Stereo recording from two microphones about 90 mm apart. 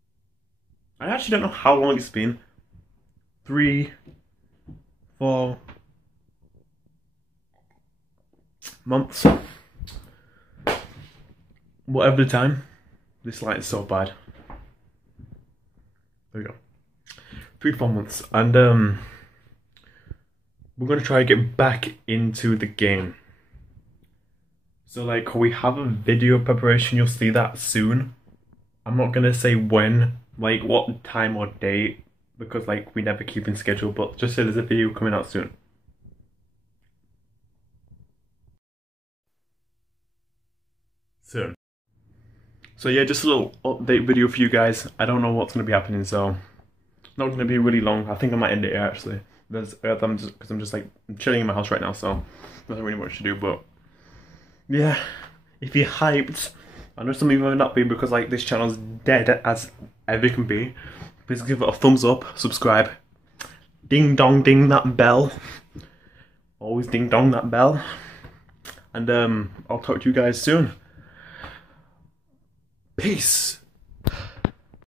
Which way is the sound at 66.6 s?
20° left (ahead or behind).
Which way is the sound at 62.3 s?
50° left (ahead or behind).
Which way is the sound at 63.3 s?
15° left (ahead or behind).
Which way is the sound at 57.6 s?
Centre (ahead or behind).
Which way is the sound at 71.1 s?
15° left (ahead or behind).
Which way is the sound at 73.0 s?
5° left (ahead or behind).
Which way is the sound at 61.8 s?
40° left (ahead or behind).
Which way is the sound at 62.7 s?
35° left (ahead or behind).